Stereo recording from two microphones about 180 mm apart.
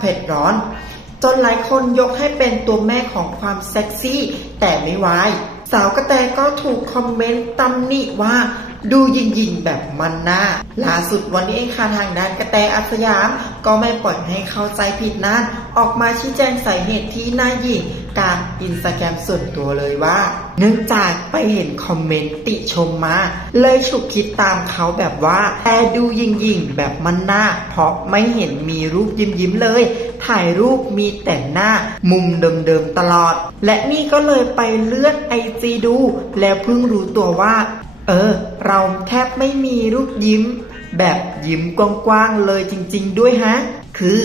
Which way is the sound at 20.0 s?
15° right (ahead or behind).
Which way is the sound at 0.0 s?
15° right (ahead or behind).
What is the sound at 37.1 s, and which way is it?
A woman's voice, 10° right (ahead or behind).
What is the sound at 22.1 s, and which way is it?
A woman's voice, 15° right (ahead or behind).